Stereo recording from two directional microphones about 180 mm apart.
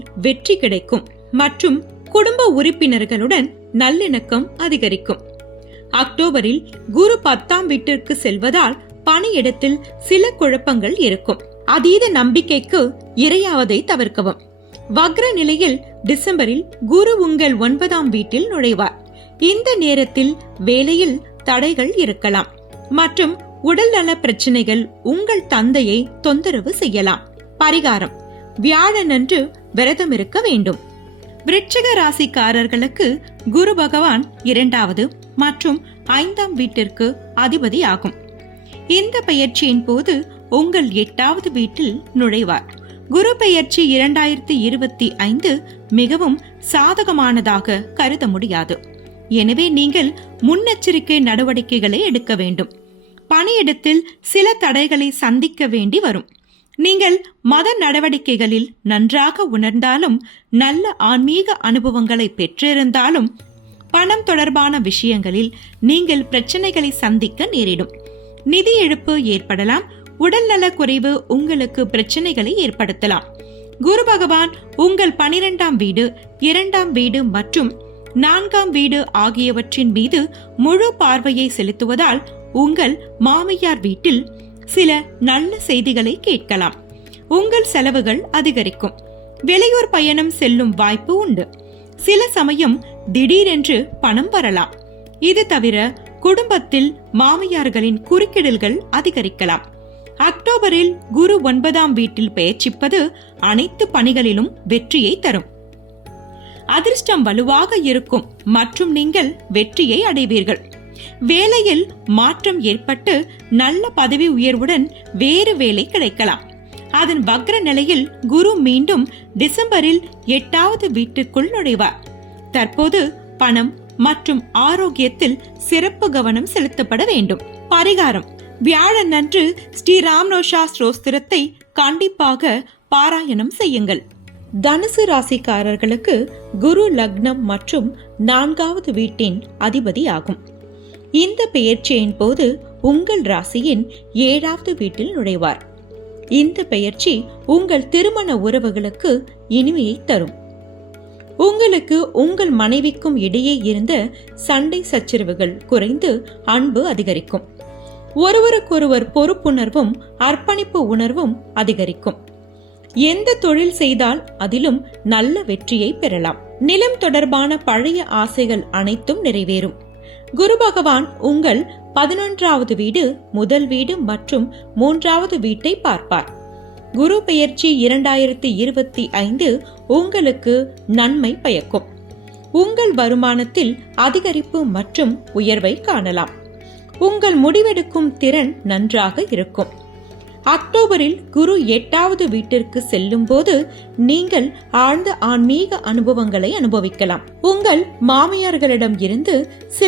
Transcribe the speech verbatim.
வெற்றி கிடைக்கும் மற்றும் குடும்ப உறுப்பினர்களுடன் நல்லிணக்கம் அதிகரிக்கும். அக்டோபரில் குரு பத்தாம் வீட்டிற்கு செல்வதால் பணியிடத்தில் சில குழப்பங்கள் இருக்கும். அதீத நம்பிக்கைக்கு இரையாவதை தவிர்க்கவும். வக்ர நிலையில் டிசம்பரில் குரு உங்கள் ஒன்பதாம் வீட்டில் நுழைவார். இந்த நேரத்தில் வேலையில் தடைகள் இருக்கலாம் மற்றும் உடல் நல பிரச்சனைகள் உங்கள் தந்தையை தொந்தரவு செய்யலாம். பரிகாரம்: வியாழனன்று விரதம் இருக்க வேண்டும். விருச்சிக ராசிக்காரர்களுக்கு குரு பகவான் இரண்டாவது மற்றும் ஐந்தாம் வீட்டிற்கு அதிபதி ஆகும். இந்த பெயர்ச்சியின் போது உங்கள் எட்டாவது வீட்டில் நுழைவார். குரு பெயர்ச்சி இரண்டாயிரத்தி இருபத்தி ஐந்து மிகவும் சாதகமானதாக கருத முடியாது. எனவே நீங்கள் முன்னெச்சரிக்கை நடவடிக்கைகளை எடுக்க வேண்டும். பணியிடத்தில் சில தடைகளை சந்திக்க வேண்டி வரும். நீங்கள் மத நடவடிக்கைகளில் நன்றாக உணர்ந்தாலும் நல்ல ஆன்மீக அனுபவங்களை பெற்றிருந்தாலும் பணம் தொடர்பான விஷயங்களில் நீங்கள் பிரச்சனைகளை சந்திக்க நேரிடும். நிதி இழப்பு ஏற்படலாம். உடல் நல குறைவு உங்களுக்கு பிரச்சனைகளை ஏற்படுத்தலாம். குரு பகவான் உங்கள் பனிரெண்டாம் வீடு, இரண்டாம் வீடு மற்றும் நான்காம் வீடு ஆகியவற்றின் மீது முழு பார்வையை செலுத்துவதால் உங்கள் மாமியார் வீட்டில் சில நல்ல செய்திகளை கேட்கலாம். உங்கள் செலவுகள் அதிகரிக்கும். வெளியூர் பயணம் செல்லும் வாய்ப்பு உண்டு. சில சமயம் திடீரென்று பணம் வரலாம். இது தவிர குடும்பத்தில் மாமியார்களின் குறுக்கிடல்கள் அதிகரிக்கலாம். அக்டோபரில் குரு ஒன்பதாம் வீட்டில் பெயர்ச்சிப்பது அனைத்து பணிகளிலும் வெற்றியை தரும். அதிர்ஷ்டம் வலுவாக இருக்கும் மற்றும் நீங்கள் வெற்றியை அடைவீர்கள். வேலையில் மாற்றம் ஏற்பட்டு நல்ல பதவி உயர்வுடன் வேறு வேலை கிடைக்கலாம். அதன் வக்ர நிலையில் குரு மீண்டும் டிசம்பரில் எட்டாவது வீட்டுக்குள் நுழைவார். தற்போது பணம் மற்றும் ஆரோக்கியத்தில் சிறப்பு கவனம் செலுத்தப்பட வேண்டும். பரிகாரம்: வியாழன் அன்று ஸ்ரீ ராம்ரோஷா ஸ்தோத்திரத்தை கண்டிப்பாக பாராயணம் செய்யுங்கள். தனுசு ராசிக்காரர்களுக்கு குரு லக்னம் மற்றும் நான்காவது வீட்டின் அதிபதி ஆகும். இந்த பெயர்ச்சியின் போது உங்கள் ராசியின் ஏழாவது வீட்டில் நுழைவார். இந்த பெயர்ச்சி உங்கள் திருமண உறவுகளுக்கு இனிமையை தரும். உங்களுக்கு உங்கள் மனைவிக்கும் இடையே இருந்த சண்டை சச்சரவுகள் குறைந்து அன்பு அதிகரிக்கும். ஒருவருக்கொருவர் பொறுப்புணர்வும் அர்ப்பணிப்பு உணர்வும் அதிகரிக்கும். எந்த தொழில் செய்தால் அதிலும் நல்ல வெற்றியை பெறலாம். நிலம் தொடர்பான பழைய ஆசைகள் அனைத்தும் நிறைவேறும். குரு பகவான் உங்கள் பதினொன்றாவது வீடு, முதல் வீடு மற்றும் மூன்றாவது வீட்டை பார்ப்பார். குரு பெயர்ச்சி இரண்டாயிரத்தி இருபத்தி ஐந்து உங்களுக்கு நன்மை பயக்கும். உங்கள் வருமானத்தில் அதிகரிப்பு மற்றும் உயர்வை காணலாம். உங்கள் முடிவெடுக்கும் திறன் நன்றாக இருக்கும். அக்டோபரில் குரு எட்டாவது வீட்டிற்கு செல்லும் போது நீங்கள் ஆழ்ந்த ஆன்மீக அனுபவங்களை அனுபவிக்கலாம். உங்கள் மாமியார்களிடம் இருந்து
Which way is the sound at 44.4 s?
50° right (ahead or behind).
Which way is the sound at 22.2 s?
30° right (ahead or behind).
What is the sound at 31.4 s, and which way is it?
Speech, 50° right (ahead or behind).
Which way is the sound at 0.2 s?
30° right (ahead or behind).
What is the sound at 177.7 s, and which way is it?
A woman's voice, 30° right (ahead or behind).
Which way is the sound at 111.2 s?
40° right (ahead or behind).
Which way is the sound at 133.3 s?
35° right (ahead or behind).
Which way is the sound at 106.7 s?
40° right (ahead or behind).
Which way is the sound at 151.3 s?
30° right (ahead or behind).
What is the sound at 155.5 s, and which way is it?
Speech, 30° right (ahead or behind).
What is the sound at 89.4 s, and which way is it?
Speech, 40° right (ahead or behind).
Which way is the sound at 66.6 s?
45° right (ahead or behind).